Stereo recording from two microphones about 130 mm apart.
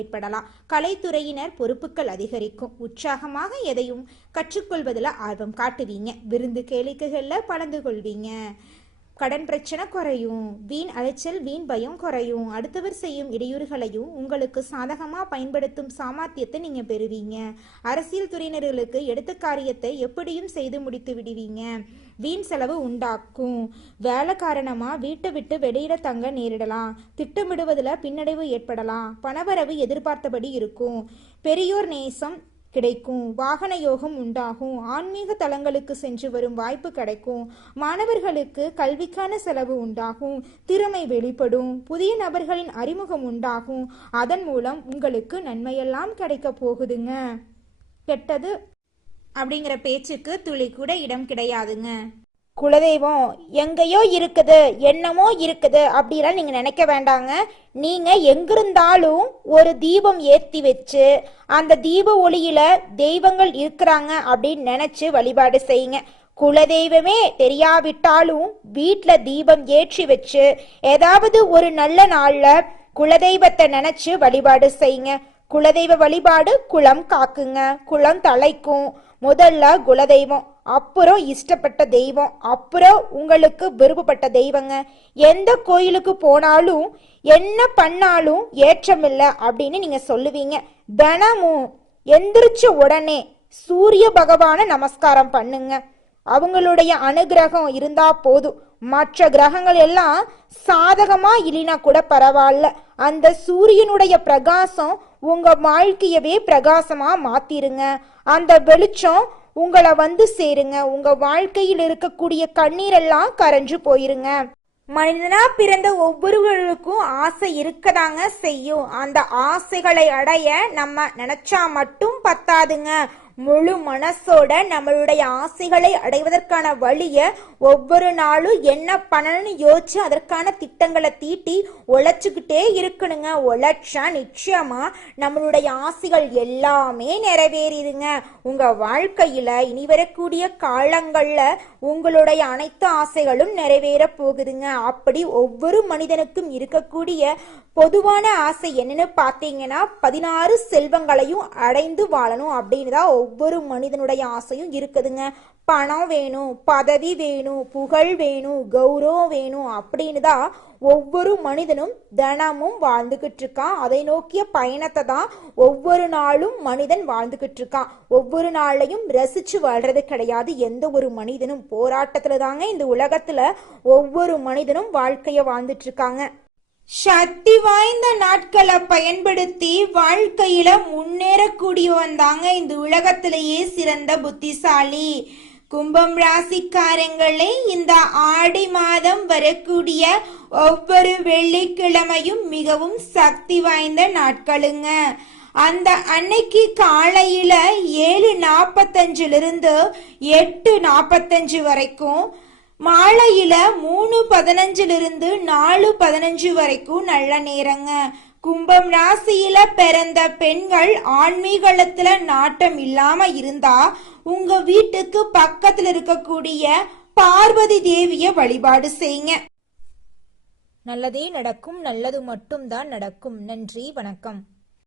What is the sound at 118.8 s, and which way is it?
Speech, 15° right (ahead or behind).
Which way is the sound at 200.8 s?
85° right.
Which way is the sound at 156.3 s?
Centre (ahead or behind).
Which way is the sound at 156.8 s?
20° left (ahead or behind).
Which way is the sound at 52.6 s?
Centre (ahead or behind).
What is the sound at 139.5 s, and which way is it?
A woman's voice, 15° left (ahead or behind).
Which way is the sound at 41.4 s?
5° left (ahead or behind).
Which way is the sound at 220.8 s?
35° right (ahead or behind).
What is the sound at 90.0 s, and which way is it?
A woman's voice, centre (ahead or behind).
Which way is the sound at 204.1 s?
90° right.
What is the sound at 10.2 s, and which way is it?
A woman's voice, 20° left (ahead or behind).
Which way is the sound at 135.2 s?
15° left (ahead or behind).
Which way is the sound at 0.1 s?
Centre (ahead or behind).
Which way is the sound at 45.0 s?
Centre (ahead or behind).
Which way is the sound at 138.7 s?
10° right (ahead or behind).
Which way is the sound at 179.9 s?
70° right (ahead or behind).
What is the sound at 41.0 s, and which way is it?
A woman's voice, 10° right (ahead or behind).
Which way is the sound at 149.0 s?
5° right (ahead or behind).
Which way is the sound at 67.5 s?
Centre (ahead or behind).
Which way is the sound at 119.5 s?
10° left (ahead or behind).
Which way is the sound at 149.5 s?
10° left (ahead or behind).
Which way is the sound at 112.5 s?
Centre (ahead or behind).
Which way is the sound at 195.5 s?
65° right (ahead or behind).